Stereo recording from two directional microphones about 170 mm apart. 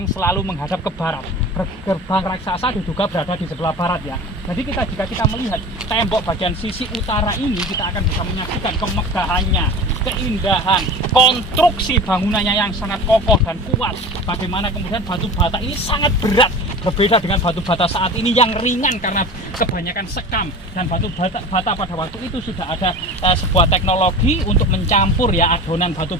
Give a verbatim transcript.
selalu menghadap ke barat. Gerbang raksasa diduga berada di sebelah barat ya. Jadi kita jika kita melihat tembok bagian sisi utara ini, kita akan bisa menyaksikan kemegahannya, keindahan, konstruksi bangunannya yang sangat kokoh dan kuat. Bagaimana kemudian batu bata ini sangat berat, berbeda dengan batu bata saat ini yang ringan karena kebanyakan sekam. Dan batu bata, bata pada waktu itu sudah ada uh, sebuah teknologi untuk mencampur ya adonan batu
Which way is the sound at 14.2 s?
30° left (ahead or behind).